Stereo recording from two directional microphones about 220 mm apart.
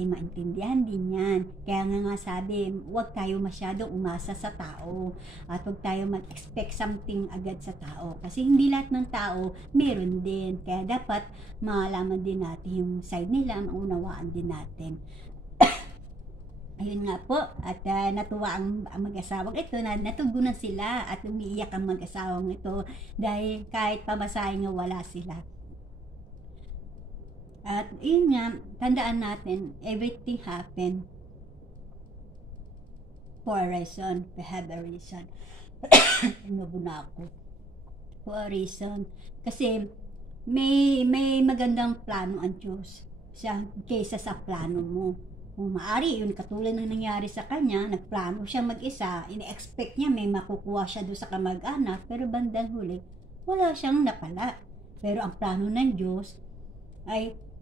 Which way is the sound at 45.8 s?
5° right (ahead or behind).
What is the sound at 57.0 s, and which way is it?
A woman's voice, centre (ahead or behind).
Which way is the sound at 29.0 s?
Centre (ahead or behind).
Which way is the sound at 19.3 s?
Centre (ahead or behind).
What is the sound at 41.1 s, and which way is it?
A woman's voice, 5° right (ahead or behind).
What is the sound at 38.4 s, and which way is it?
A woman's voice, 35° right (ahead or behind).